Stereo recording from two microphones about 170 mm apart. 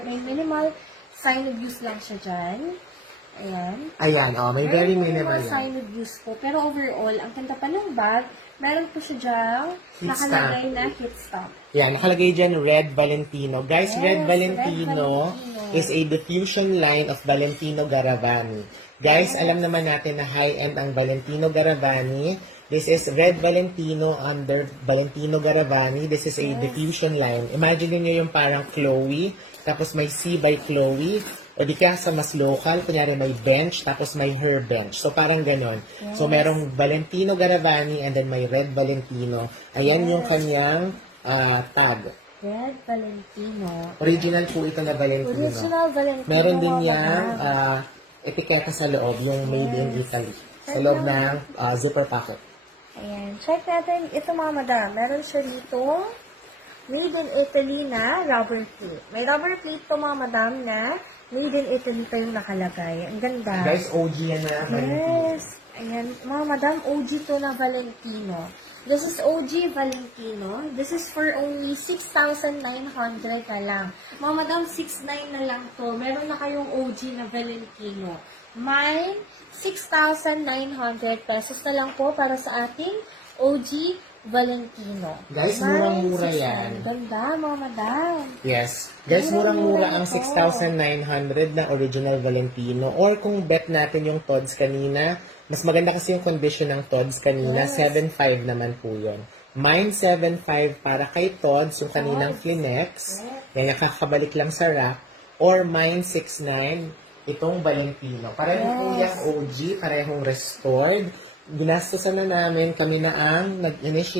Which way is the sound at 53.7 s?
10° right (ahead or behind).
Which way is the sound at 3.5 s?
20° right (ahead or behind).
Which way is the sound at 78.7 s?
20° right (ahead or behind).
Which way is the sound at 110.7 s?
35° right (ahead or behind).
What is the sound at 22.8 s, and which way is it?
Speech, 40° right (ahead or behind).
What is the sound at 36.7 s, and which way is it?
Speech, 40° right (ahead or behind).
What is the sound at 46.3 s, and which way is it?
Speech, 35° right (ahead or behind).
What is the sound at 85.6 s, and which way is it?
A woman's voice, 20° right (ahead or behind).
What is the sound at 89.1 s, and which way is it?
A woman's voice, 25° right (ahead or behind).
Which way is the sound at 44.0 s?
25° right (ahead or behind).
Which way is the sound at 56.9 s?
15° right (ahead or behind).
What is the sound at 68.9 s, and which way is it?
A woman's voice, 25° right (ahead or behind).